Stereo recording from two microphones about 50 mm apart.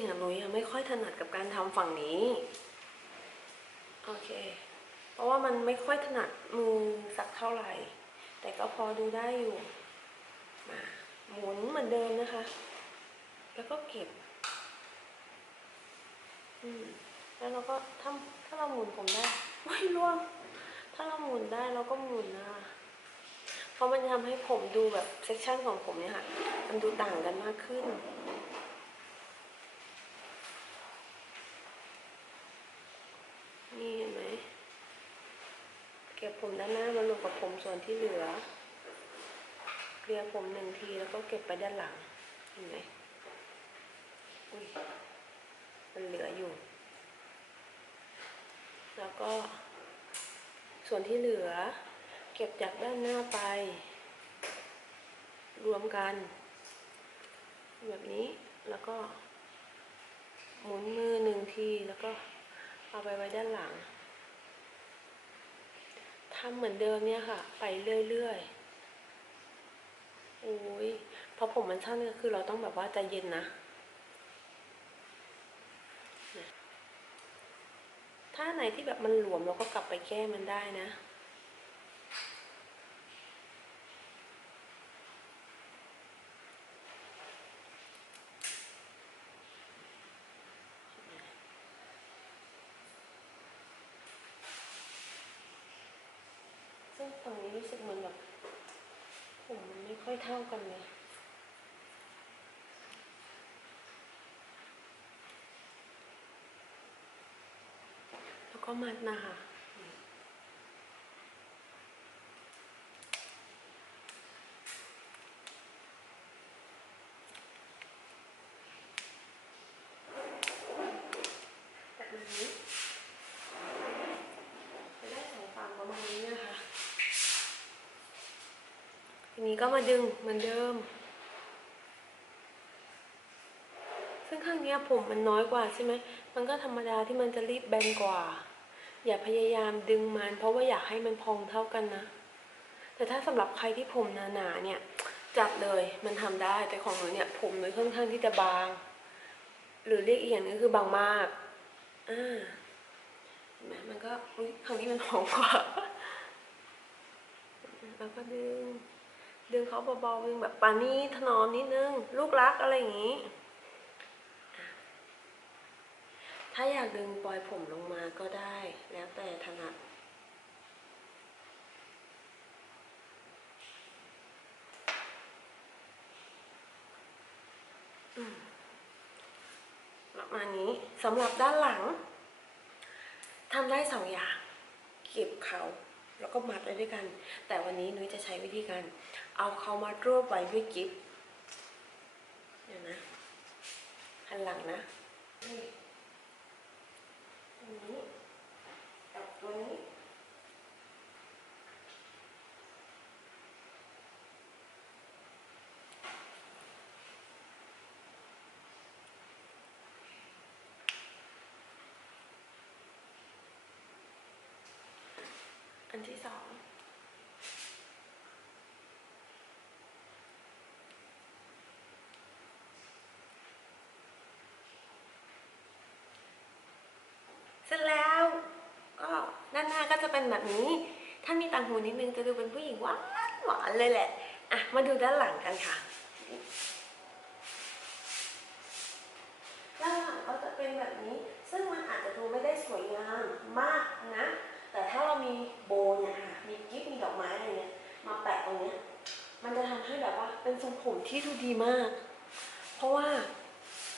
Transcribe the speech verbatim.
หนูยังไม่ค่อยถนัดกับการทำฝั่งนี้โอเคเพราะว่ามันไม่ค่อยถนัดมือสักเท่าไหร่แต่ก็พอดูได้อยู่มาหมุนเหมือนเดิมนะคะแล้วก็เก็บอืมแล้วเราก็ทำถ้าเราหมุนผมได้ไม่ร่วงถ้าเราหมุนได้เราก็หมุนนะคะเพราะมันทำให้ผมดูแบบเซกชันของผมเนี่ยค่ะมันดูต่างกันมากขึ้นนี่เห็นไหมเก็บผมด้านหน้ามารวมกับผมส่วนที่เหลือเคลียร์ผมหนึ่งทีแล้วก็เก็บไปด้านหลังเห็นไหมอุ้ยมันเหลืออยู่แล้วก็ส่วนที่เหลือเก็บจากด้านหน้าไปรวมกันแบบนี้แล้วก็หมุนมือหนึ่งทีแล้วก็เอาไปไว้ด้านหลังทำเหมือนเดิมเนี่ยค่ะไปเรื่อยๆโอ้ยเพราะผมมันสั้นก็คือเราต้องแบบว่าใจเย็นนะถ้าไหนที่แบบมันหลวมเราก็กลับไปแก้มันได้นะซึ่งฝั่งนี้รู้สึกเหมือนแบบผมมันไม่ค่อยเท่ากันเลยแล้วก็มัดนะคะแบบนี้จะได้สองฝั่งประมาณนี้นะคะทีนี้ก็มาดึงเหมือนเดิมซึ่งข้างนี้ผมมันน้อยกว่าใช่ไหมมันก็ธรรมดาที่มันจะรีบแบนกว่าอย่าพยายามดึงมันเพราะว่าอยากให้มันพองเท่ากันนะแต่ถ้าสำหรับใครที่ผมหนาๆเนี่ยจัดเลยมันทำได้แต่ของหนูเนี่ยผมหนูค่อนข้างที่จะบางหรือเรียกอีกอย่างนึงคือบางมากอ่าเห็นไหมมันก็อุ้ยครั้งนี้มันหอมกว่าแล้วก็ดึงดึงเขาเบาๆดึงแบบปานี่ถนอมนิดนึงลูกรักอะไรอย่างนี้ถ้าอยากดึงปล่อยผมลงมาก็ได้แล้วแต่ถนัดประมาณนี้สำหรับด้านหลังทำได้สองอย่างเก็บเขาแล้วก็มัดไว้ด้วยกันแต่วันนี้นุ้ยจะใช้วิธีการเอาเขามารวบไว้ด้วยกิ๊บเดี๋ยวนะหันหลังนะตัวนี้กับตัวนี้อันที่สองเสร็จแล้วก็ด้านหน้าก็จะเป็นแบบนี้ถ้ามีต่างหูนิดนึงจะดูเป็นผู้หญิงหวานหวานเลยแหละอ่ะมาดูด้านหลังกันค่ะด้านหลังก็จะเป็นแบบนี้ซึ่งมันอาจจะดูไม่ได้สวยงามมากนะแต่ถ้าเรามีโบเนี่ยค่ะมีกิ๊บมีดอกไม้อะไรเงี้ยมาแปะตรงเนี้ยมันจะทำให้แบบว่าเป็นทรงผมที่ดูดีมากเพราะว่า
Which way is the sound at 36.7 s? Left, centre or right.
Right.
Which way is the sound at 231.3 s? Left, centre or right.
Centre.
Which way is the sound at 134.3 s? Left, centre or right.
Centre.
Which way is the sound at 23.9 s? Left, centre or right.
Centre.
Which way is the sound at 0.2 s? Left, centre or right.
Centre.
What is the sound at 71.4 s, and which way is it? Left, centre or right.
A woman's voice, centre.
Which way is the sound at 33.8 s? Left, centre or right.
Centre.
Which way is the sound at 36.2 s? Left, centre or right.
Right.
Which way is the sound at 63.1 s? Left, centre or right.
Centre.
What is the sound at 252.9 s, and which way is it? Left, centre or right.
A woman's voice, centre.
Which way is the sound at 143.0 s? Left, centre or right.
Centre.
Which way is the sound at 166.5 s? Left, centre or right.
Centre.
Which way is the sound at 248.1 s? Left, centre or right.
Right.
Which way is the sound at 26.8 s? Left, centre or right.
Centre.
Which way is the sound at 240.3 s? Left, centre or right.
Centre.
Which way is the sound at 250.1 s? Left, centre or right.
Centre.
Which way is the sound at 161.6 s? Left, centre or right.
Centre.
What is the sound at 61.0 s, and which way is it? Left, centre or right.
Speech, right.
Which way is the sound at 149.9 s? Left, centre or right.
Centre.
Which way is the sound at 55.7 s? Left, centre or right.
Right.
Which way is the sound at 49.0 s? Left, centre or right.
Centre.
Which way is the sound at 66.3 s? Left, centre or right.
Centre.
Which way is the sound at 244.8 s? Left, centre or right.
Centre.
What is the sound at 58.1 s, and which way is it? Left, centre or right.
Speech, centre.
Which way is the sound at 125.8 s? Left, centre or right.
Centre.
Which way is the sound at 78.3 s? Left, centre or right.
Centre.